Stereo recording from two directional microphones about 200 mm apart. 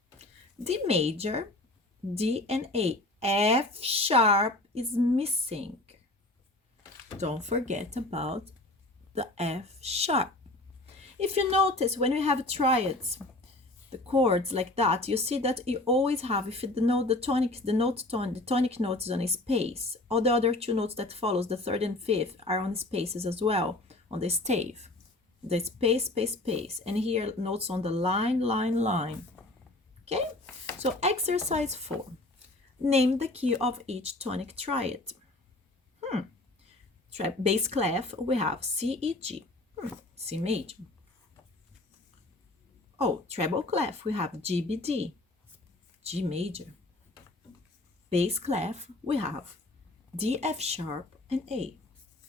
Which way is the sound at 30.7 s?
30° right (ahead or behind).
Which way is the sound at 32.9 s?
30° right (ahead or behind).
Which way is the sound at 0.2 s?
35° right (ahead or behind).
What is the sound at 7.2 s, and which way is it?
Speech, 35° right (ahead or behind).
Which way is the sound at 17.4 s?
30° right (ahead or behind).